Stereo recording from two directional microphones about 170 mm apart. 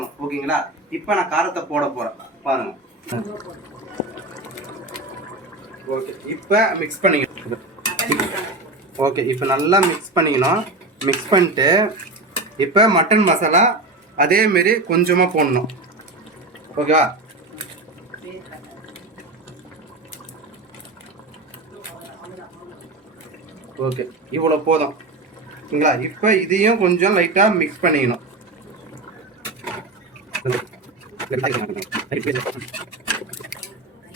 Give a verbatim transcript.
ஓகேங்களா? இப்போ நான் காரத்தை போட போகிறேன் பாருங்க. ஓகே, இப்போ மிக்ஸ் பண்ணிக்கணும். ஓகே, இப்போ நல்லா மிக்ஸ் பண்ணிக்கணும். மிக்ஸ் பண்ணிட்டு இப்போ மட்டன் மசாலா அதேமாரி கொஞ்சமாக போடணும். ஓகேவா? ஓகே, இவ்வளோ போதும். ஓகேங்களா? இப்போ இதையும் கொஞ்சம் லைட்டாக மிக்ஸ் பண்ணிக்கணும்.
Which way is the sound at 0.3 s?
5° right (ahead or behind).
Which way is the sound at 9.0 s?
20° right (ahead or behind).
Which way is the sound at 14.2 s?
60° right (ahead or behind).